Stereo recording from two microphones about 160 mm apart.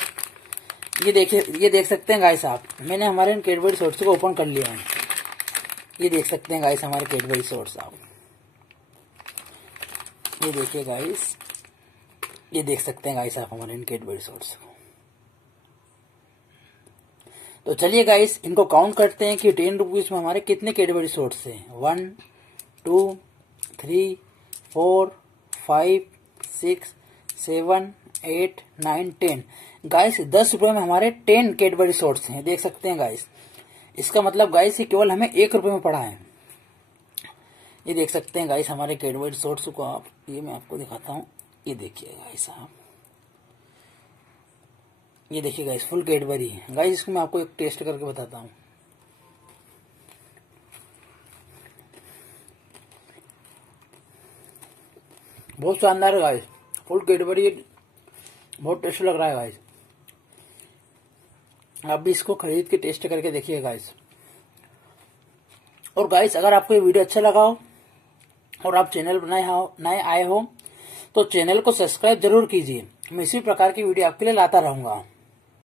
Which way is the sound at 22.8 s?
25° right (ahead or behind).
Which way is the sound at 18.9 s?
20° right (ahead or behind).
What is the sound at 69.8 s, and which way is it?
Speech, 25° right (ahead or behind).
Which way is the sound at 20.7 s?
25° right (ahead or behind).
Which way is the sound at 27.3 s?
25° right (ahead or behind).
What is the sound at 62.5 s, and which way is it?
Speech, 20° right (ahead or behind).